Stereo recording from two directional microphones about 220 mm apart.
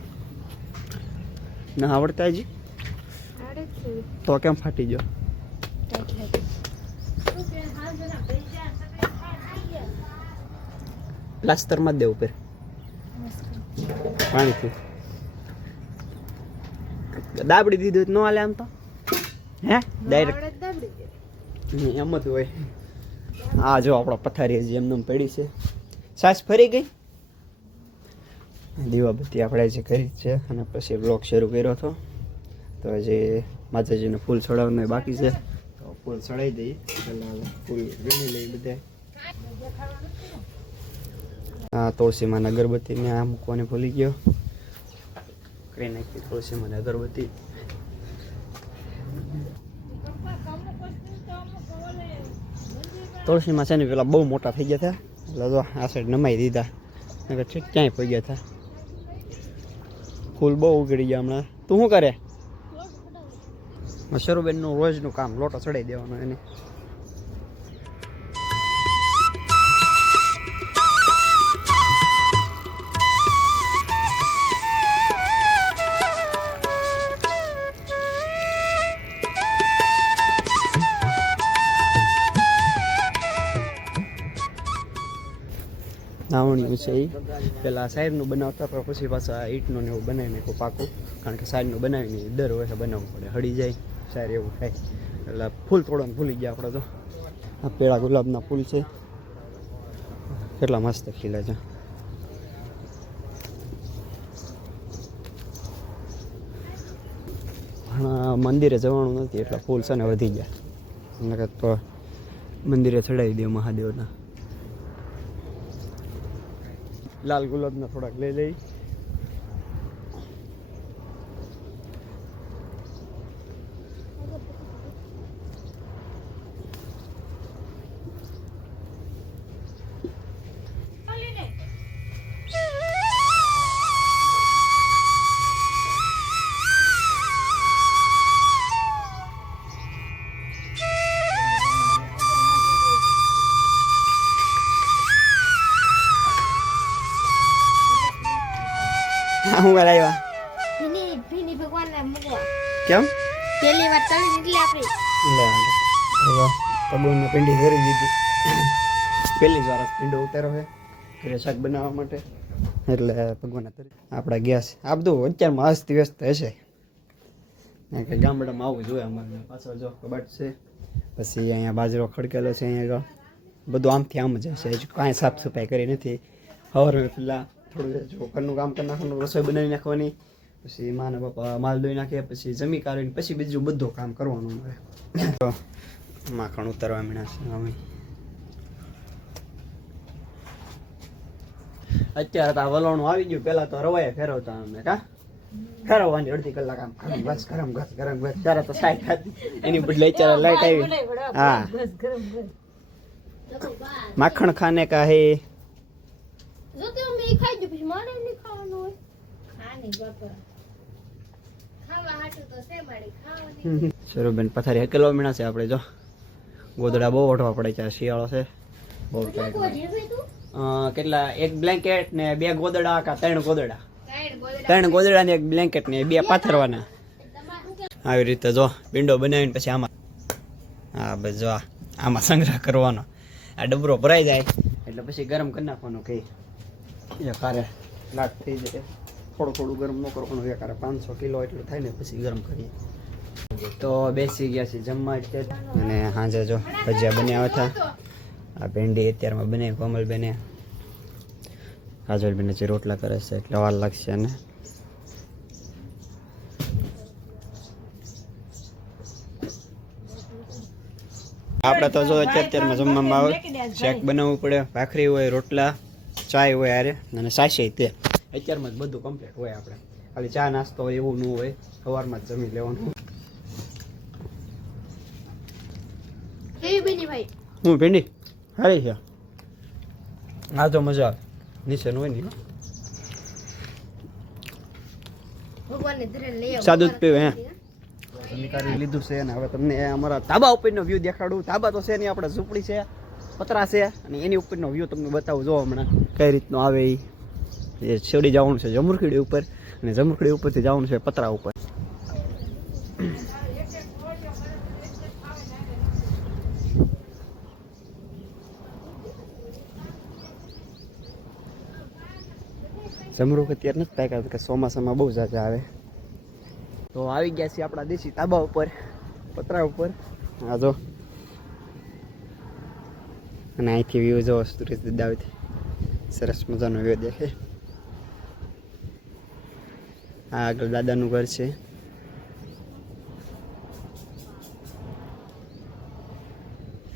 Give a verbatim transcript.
ના આવડતા હજી તો કેમ ફાટી ગયો? પ્લાસ્ટર માં દે ઉપર પાણીથી દાબડી દીધું ન હાલે આમ તો હે ડાયરેક્ટ એમ જ હોય. હા જો આપણો પથારી હજી એમને પડી છે. સાસ ફરી ગઈ. દીવાબત્તી આપણે જે કરી છે અને પછી બ્લોગ શરૂ કર્યો હતો તો હજી માતાજીને ફૂલ ચડાવવાનું બાકી છે તો ફૂલ ચડાવી દઈએ. પહેલાં ફૂલ વીણી લઈ બધા. હા તુલસીમાં અગરબત્તીને આ મૂકવાની ભૂલી ગયો. કરી નાખી તુલસીમાં અગરબત્તી. તુલસીમાં છે ને પેલા બહુ મોટા થઈ ગયા હતા એટલે તો આ સાઈડ નમાઈ દીધા ઠીક ક્યાંય પડી ગયા હતા. ફૂલ બહુ ઉગડી ગયા હમણાં. તું શું કરે? શરૂબેનનું રોજનું કામ લોટો ચડાવી દેવાનો એને. નાવણિયું છે એ પેલા સાઈડનું બનાવતા પણ પછી પાછા ઈંટનું ને એવું બનાવી નાખું પાકું. કારણ કે સાઈડનું બનાવીને દર વર્ષે બનાવવું પડે, હળી જાય સારું એવું થાય. એટલે ફૂલ તોડવાનું ભૂલી ગયા આપણે તો. આ પેલા ગુલાબના ફૂલ છે કેટલા મસ્ત ખીલે છે. પણ મંદિરે જવાનું નથી એટલે ફૂલ છે ને વધી ગયા તો મંદિરે ચડાવી દે મહાદેવના. લાલ ગુલાબના થોડાક લઈ લઈ. હું કરાવ્યા ભીની ભીની ભગવાનના મૂકવા કેમ પહેલી વાર તળી નીકળી આપણી લે હવે ભગવાનને પિંડી કરી દીધી. પહેલી વાર પિંડો ઉતારો છે ઘરે શાક બનાવવા માટે એટલે ભગવાનને તરી આપણા ગેસ આ બધું અત્યારમાં અસ્ત વ્યસ્ત હશે કે ગામડામાં આવું જોઈએ અમારે. પાછળ જો કબાટ છે પછી અહીંયા બાજરો ખડકેલો છે અહીંયા બધું આમથી આમ જ હશે. હજુ કાંઈ સાફ સફાઈ કરી નથી. હવે પેલા થોડું ઘરનું કામ કરી નાખવાનું, રસોઈ બનાવી નાખવાની, પછી માના બાપા માલ ધોઈ નાખે, પછી જમી કાઢીને પછી બીજું બધું કામ કરવાનું. માખણ ઉતારવા મીણા છે અમે અત્યારે તો વલોણું આવી ગયું, પેલા તો રવાય ફેરવતા અમે કા ફેરવવાની અડધી કલાક આમ બસ ગરમ ગસ ગરમ ગસ ત્યારે તો સાઈ ખાતી એની બદલે અત્યારે લાઈટ આવી. હા માખણ ખાને કા હે જો તો મે ખાઈ જો પછી મારે નહીં ખાવાનું હોય. હા નહીં બાપા ખાવા હાટું તો સે માડી ખાવાની. સરોબેન પથારી હકેલો મીણા છે આપણે જો ગોદડા બહુ ઓઢવા પડે છે, શિયાળો છે બહુ ટાઈટ. કેટલા એક બ્લેન્કેટ ને બે ગોદડા કા ત્રણ ગોદડા ત્રણ ગોદડા ને એક બ્લેન્કેટ ને બે પાથરવાના. આવી રીતે જો વિન્ડો બનાવીને પછી આમાં હા બસ જો આમાં સંગ્રહ કરવાનો. આ ડબરો ભરાઈ જાય એટલે પછી ગરમ કરી નાખવાનું. કઈ કારે લાટ થઈ જાય થોડું થોડું ગરમ ન કરવાનું. એકારે પાંચસો કિલો એટલું થાય ને પછી ગરમ કરીએ. તો બેસી ગયા છે જમવા અને સાંજે જો ભજીયા બન્યા હતા. આ ભેંડી અત્યારમાં બનાવી કોમલબેને, કાજલબેન જે રોટલા કરે છે એટલે વાર લાગશે. અને આપણે તો જો અત્યારમાં જમવામાં આવે શેક બનાવવું પડે, ભાખરી હોય, રોટલા, ચાય હોય આરે અને સાસી. તે અત્યારમાં જ બધું કમ્પ્લીટ હોય. આપણે ખાલી ચા નાસ્તો હોય એવું ન હોય, સવારમાં જ જમી લેવાનું. હું ભેંડી સારી છે. આ તો મજા આવે નીચે હોય ને સાદું જ પીવે. હે નીકાળી લીધું છે ને હવે તમને અમારા ધાબા ઉપરનો વ્યૂ દેખાડું. ધાબા તો છે નહીં, આપણે ઝૂંપડી છે, પતરા છે અને એની ઉપરનો વ્યૂ તમને બતાવું. જો હમણાં કઈ રીતનો આવે એ છેડી જવાનું છે જમરૂખડી ઉપર અને જમરૂખડી ઉપરથી જવાનું છે પતરા ઉપર. જમરૂખ અત્યારે નથી પાક્યા કે ચોમાસામાં બહુ ઝાઝા આવે. તો આવી ગયા છીએ આપણા દેશી તાબા ઉપર, પતરા ઉપર. આ જો અને અહીંથી વ્યૂ જો સુરેશ દાદાથી સરસ મજાનો વ્યૂ દેખે. આ આગળ દાદાનું ઘર છે.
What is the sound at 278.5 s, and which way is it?
Speech, 20° right (ahead or behind).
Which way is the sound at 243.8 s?
Centre (ahead or behind).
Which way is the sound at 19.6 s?
5° left (ahead or behind).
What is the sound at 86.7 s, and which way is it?
Speech, 20° right (ahead or behind).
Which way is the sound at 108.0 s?
10° left (ahead or behind).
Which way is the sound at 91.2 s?
Centre (ahead or behind).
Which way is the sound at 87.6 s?
15° left (ahead or behind).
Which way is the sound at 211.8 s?
40° right (ahead or behind).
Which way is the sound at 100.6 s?
Centre (ahead or behind).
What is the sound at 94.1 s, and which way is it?
Speech, 10° left (ahead or behind).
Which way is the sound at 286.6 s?
Centre (ahead or behind).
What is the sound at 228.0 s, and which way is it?
Speech, centre (ahead or behind).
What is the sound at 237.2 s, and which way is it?
Speech, centre (ahead or behind).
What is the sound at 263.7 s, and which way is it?
Speech, 5° left (ahead or behind).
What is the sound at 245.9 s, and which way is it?
Speech, 5° right (ahead or behind).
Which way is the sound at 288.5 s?
5° left (ahead or behind).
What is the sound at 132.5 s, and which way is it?
Music, centre (ahead or behind).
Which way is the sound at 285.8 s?
45° left (ahead or behind).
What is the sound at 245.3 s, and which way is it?
Speech, 15° left (ahead or behind).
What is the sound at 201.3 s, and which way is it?
Speech, 10° right (ahead or behind).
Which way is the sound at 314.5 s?
15° right (ahead or behind).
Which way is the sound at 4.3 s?
10° left (ahead or behind).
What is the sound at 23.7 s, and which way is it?
Speech, 5° right (ahead or behind).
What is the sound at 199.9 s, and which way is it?
Speech, 25° right (ahead or behind).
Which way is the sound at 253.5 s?
5° right (ahead or behind).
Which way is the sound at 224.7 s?
15° right (ahead or behind).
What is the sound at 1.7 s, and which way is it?
Speech, 5° left (ahead or behind).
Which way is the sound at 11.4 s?
15° left (ahead or behind).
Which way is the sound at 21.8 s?
20° left (ahead or behind).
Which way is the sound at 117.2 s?
Centre (ahead or behind).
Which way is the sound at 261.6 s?
Centre (ahead or behind).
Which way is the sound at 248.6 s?
10° right (ahead or behind).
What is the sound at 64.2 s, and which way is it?
Speech, 5° left (ahead or behind).